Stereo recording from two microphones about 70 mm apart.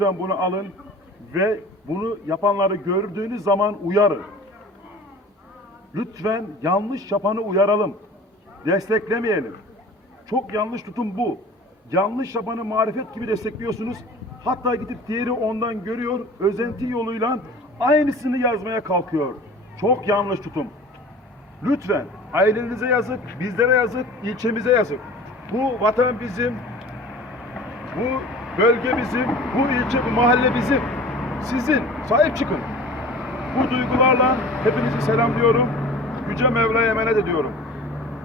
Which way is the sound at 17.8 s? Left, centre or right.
Right.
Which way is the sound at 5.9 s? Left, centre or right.
Right.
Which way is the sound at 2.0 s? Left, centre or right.
Right.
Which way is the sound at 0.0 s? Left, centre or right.
Right.